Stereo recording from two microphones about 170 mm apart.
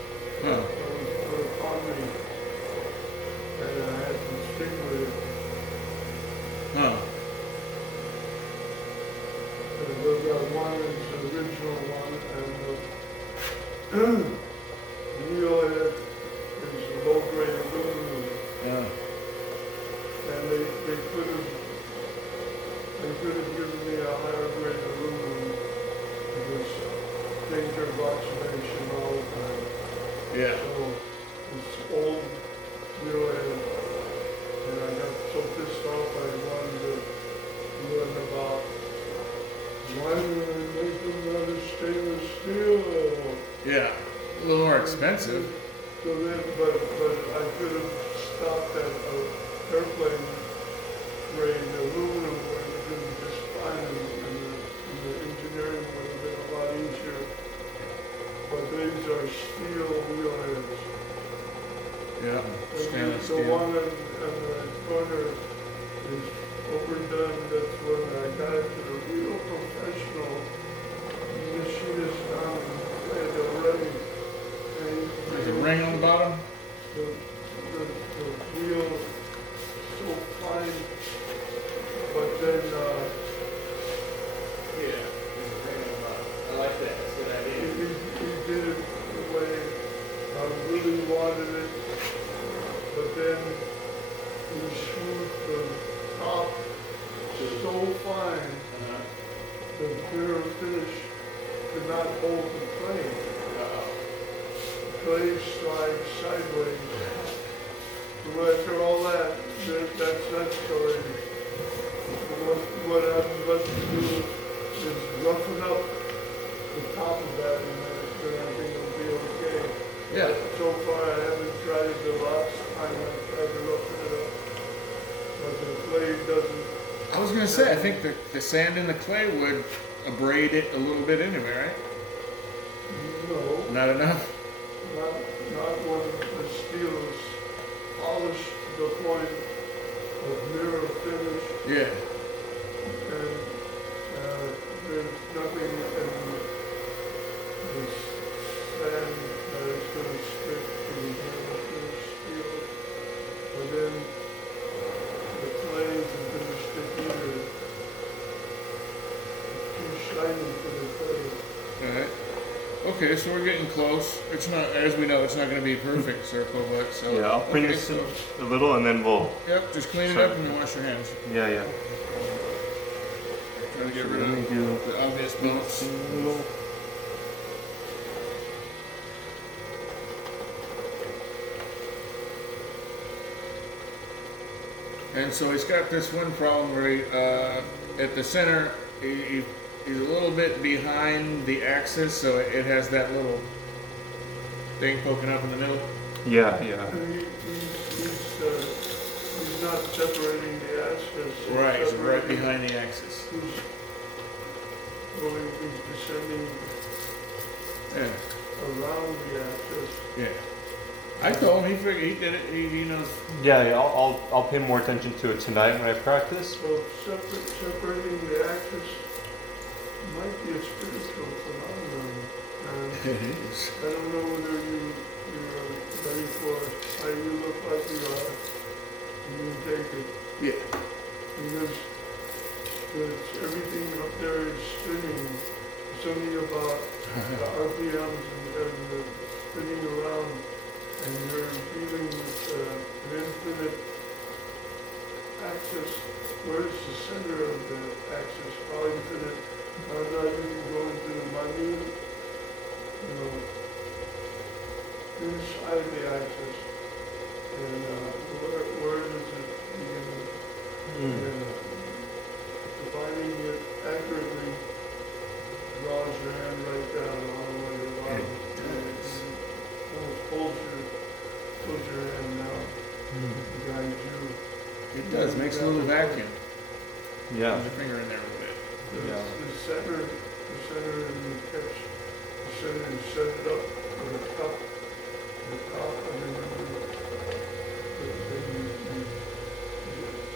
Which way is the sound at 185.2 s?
75° left (ahead or behind).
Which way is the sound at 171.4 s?
Centre (ahead or behind).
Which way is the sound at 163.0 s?
70° left (ahead or behind).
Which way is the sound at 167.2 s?
Centre (ahead or behind).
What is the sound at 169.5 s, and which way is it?
A man's voice, 75° left (ahead or behind).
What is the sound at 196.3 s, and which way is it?
Speech, centre (ahead or behind).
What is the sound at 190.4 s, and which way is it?
Speech, 75° left (ahead or behind).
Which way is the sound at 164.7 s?
70° left (ahead or behind).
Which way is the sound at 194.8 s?
70° left (ahead or behind).